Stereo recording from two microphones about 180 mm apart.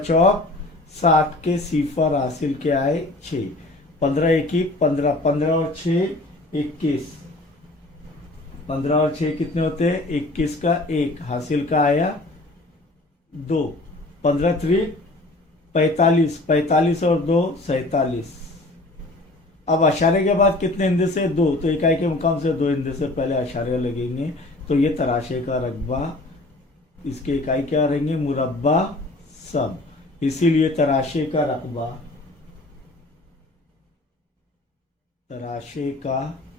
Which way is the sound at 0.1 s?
50° left (ahead or behind).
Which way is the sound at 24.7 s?
40° left (ahead or behind).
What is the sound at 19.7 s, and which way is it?
Speech, 40° left (ahead or behind).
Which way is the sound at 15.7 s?
40° left (ahead or behind).